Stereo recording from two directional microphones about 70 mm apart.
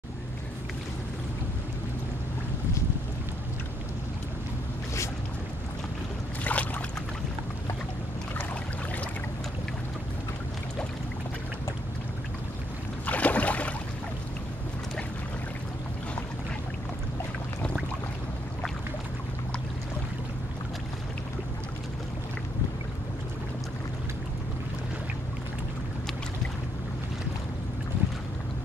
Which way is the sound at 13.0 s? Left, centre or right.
Left.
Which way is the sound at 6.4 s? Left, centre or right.
Left.